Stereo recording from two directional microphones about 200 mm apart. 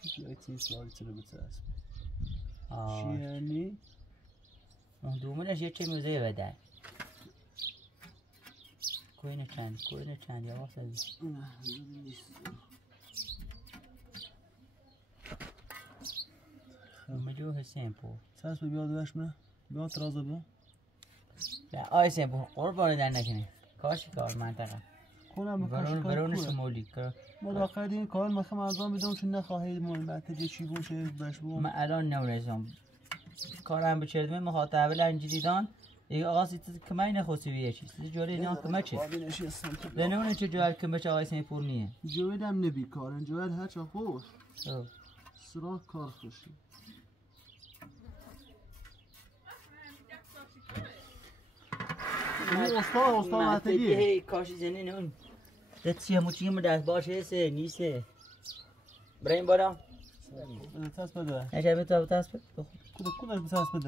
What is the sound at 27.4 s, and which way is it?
Speech, 5° left (ahead or behind).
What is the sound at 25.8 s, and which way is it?
Speech, 30° right (ahead or behind).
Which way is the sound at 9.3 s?
25° right (ahead or behind).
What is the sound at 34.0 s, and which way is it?
Speech, 25° right (ahead or behind).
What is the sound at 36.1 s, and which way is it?
Speech, 25° right (ahead or behind).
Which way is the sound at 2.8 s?
Centre (ahead or behind).